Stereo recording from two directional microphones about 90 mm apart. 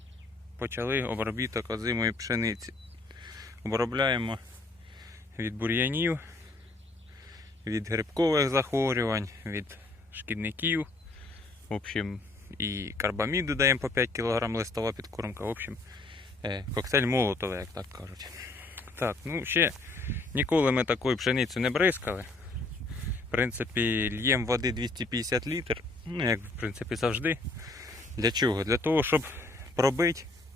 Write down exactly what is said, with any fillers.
почали обробіток озимої пшениці. Обробляємо від бур'янів, від грибкових захворювань, від шкідників. В общем, і карбаміду даємо по п'ять кілограмів, листова підкормка. В общем, коктейль Молотова, як так кажуть. Так, ну ще ніколи ми такою пшеницю не бризкали. В принципі, льємо води двісті п'ятдесят літрів, ну як в принципі завжди. Для чого? Для того, щоб пробити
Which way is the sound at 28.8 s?
25° right (ahead or behind).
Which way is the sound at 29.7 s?
35° right (ahead or behind).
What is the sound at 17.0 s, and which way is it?
Speech, 30° right (ahead or behind).